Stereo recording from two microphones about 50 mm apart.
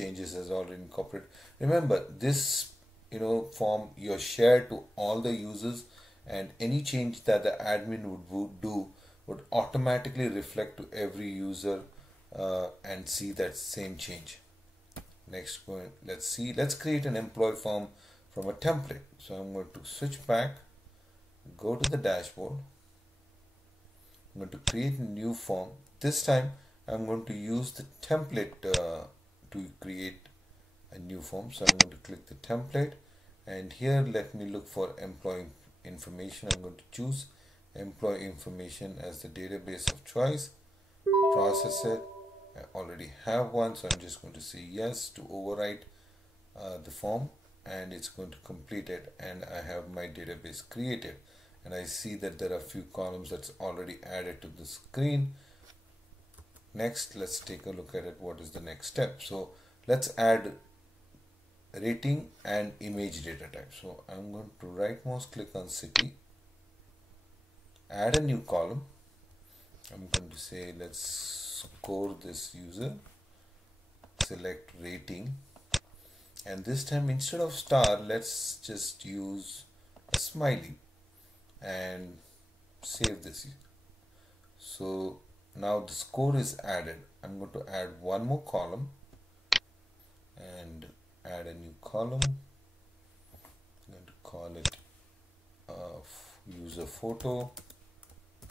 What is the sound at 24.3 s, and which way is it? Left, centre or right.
Speech, centre.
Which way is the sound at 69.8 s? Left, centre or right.
Centre.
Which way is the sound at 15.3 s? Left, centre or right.
Centre.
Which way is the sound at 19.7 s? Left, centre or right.
Centre.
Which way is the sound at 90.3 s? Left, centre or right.
Centre.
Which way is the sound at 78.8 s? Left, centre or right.
Centre.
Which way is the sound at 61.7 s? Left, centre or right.
Centre.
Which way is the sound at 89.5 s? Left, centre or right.
Centre.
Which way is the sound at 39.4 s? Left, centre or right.
Centre.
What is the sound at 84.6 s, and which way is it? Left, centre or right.
Speech, centre.